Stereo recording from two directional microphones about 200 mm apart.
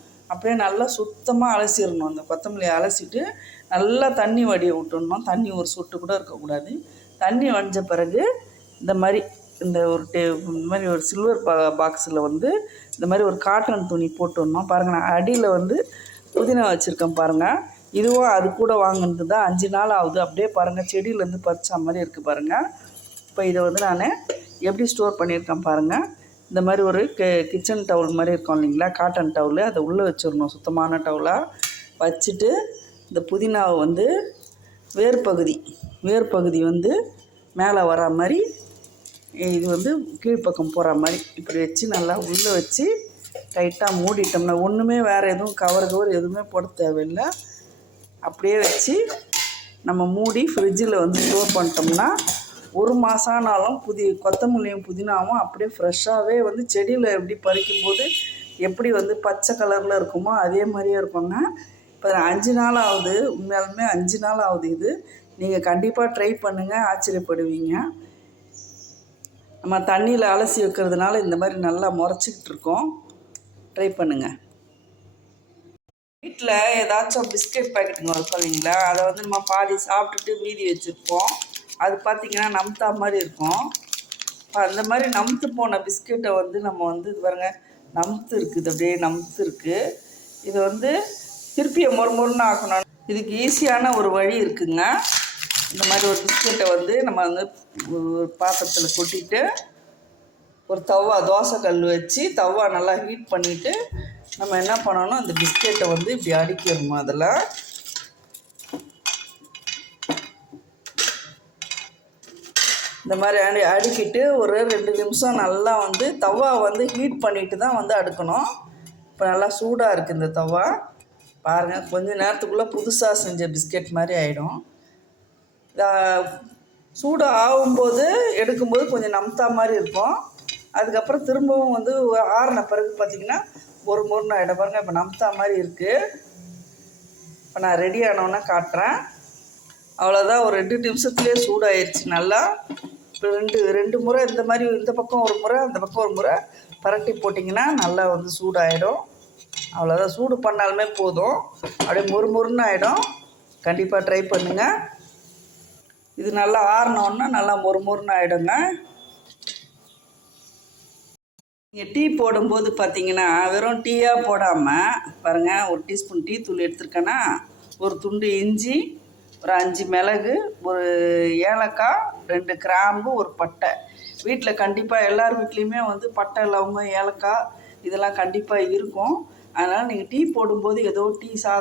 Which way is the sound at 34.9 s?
15° right (ahead or behind).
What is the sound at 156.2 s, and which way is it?
Speech, 10° right (ahead or behind).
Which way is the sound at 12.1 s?
30° right (ahead or behind).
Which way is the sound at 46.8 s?
65° right (ahead or behind).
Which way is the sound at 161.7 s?
10° right (ahead or behind).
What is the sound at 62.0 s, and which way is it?
Speech, 10° right (ahead or behind).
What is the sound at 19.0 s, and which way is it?
Speech, 40° right (ahead or behind).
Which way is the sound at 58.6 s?
10° right (ahead or behind).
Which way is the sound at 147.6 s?
Centre (ahead or behind).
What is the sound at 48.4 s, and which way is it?
Speech, 15° right (ahead or behind).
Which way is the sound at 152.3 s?
Centre (ahead or behind).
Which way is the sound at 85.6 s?
5° right (ahead or behind).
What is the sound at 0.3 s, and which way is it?
A man's voice, 5° right (ahead or behind).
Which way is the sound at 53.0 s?
10° right (ahead or behind).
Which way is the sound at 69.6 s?
10° right (ahead or behind).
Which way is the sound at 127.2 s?
10° right (ahead or behind).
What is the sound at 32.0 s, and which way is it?
Dishes, 15° right (ahead or behind).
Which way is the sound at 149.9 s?
Centre (ahead or behind).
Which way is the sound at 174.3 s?
5° right (ahead or behind).